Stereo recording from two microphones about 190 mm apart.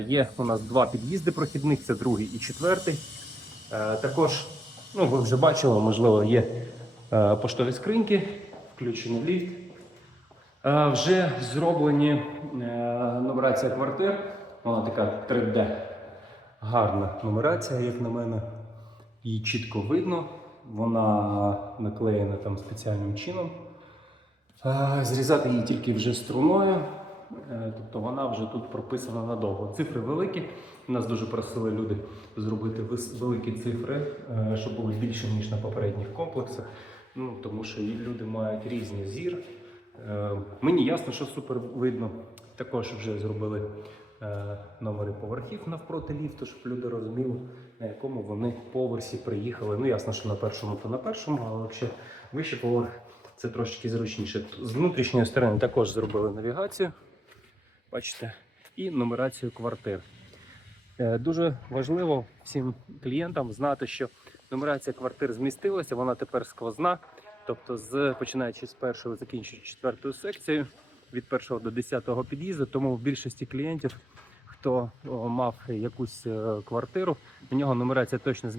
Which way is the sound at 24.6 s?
20° right (ahead or behind).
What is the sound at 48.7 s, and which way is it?
Speech, 10° right (ahead or behind).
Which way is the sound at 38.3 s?
5° right (ahead or behind).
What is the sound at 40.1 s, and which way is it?
A man's voice, 10° right (ahead or behind).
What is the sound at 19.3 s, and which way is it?
Speech, 25° right (ahead or behind).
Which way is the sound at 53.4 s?
10° right (ahead or behind).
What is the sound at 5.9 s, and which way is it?
Speech, 5° right (ahead or behind).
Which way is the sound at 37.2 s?
10° right (ahead or behind).